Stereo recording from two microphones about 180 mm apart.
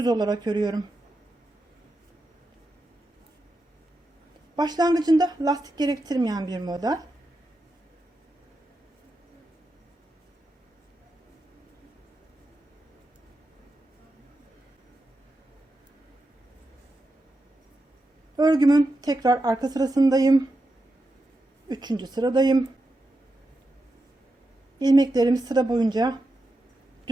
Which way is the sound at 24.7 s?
25° right (ahead or behind).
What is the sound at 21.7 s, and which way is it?
Speech, 25° right (ahead or behind).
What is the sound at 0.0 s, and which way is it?
A woman's voice, 25° right (ahead or behind).